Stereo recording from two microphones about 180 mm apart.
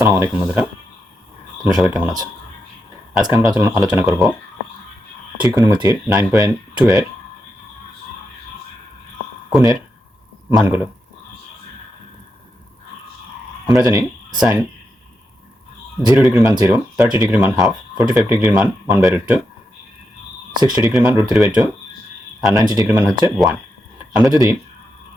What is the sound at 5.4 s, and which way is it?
Speech, 15° right (ahead or behind).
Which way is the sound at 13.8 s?
20° right (ahead or behind).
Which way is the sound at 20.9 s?
5° right (ahead or behind).